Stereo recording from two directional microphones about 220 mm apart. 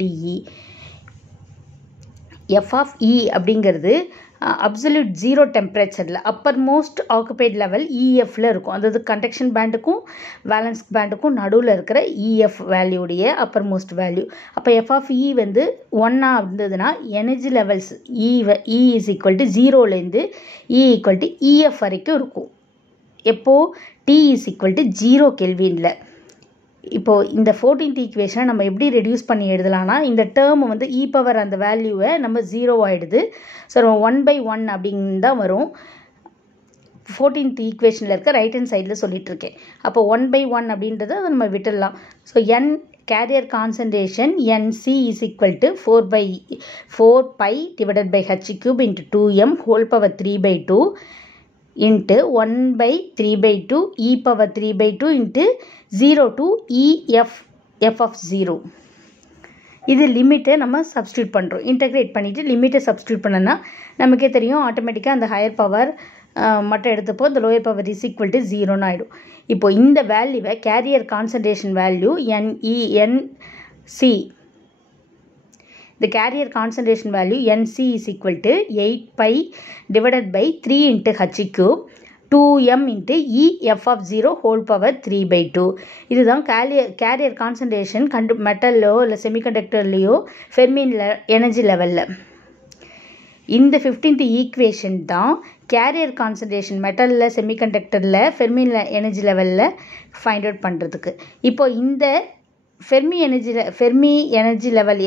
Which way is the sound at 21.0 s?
15° left (ahead or behind).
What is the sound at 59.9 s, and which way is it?
A woman's voice, 15° left (ahead or behind).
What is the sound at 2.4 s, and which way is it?
A woman's voice, 15° left (ahead or behind).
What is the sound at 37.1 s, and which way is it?
Speech, 15° left (ahead or behind).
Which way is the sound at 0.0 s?
15° left (ahead or behind).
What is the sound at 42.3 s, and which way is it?
A woman's voice, 15° left (ahead or behind).